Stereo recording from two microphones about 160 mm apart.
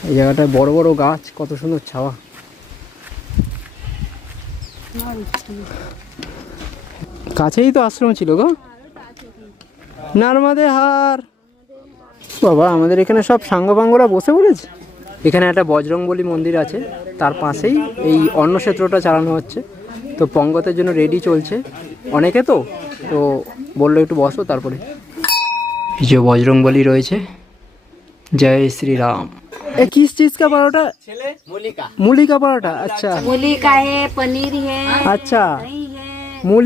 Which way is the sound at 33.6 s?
Centre (ahead or behind).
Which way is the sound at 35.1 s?
15° left (ahead or behind).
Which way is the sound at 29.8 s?
30° left (ahead or behind).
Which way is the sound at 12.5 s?
5° left (ahead or behind).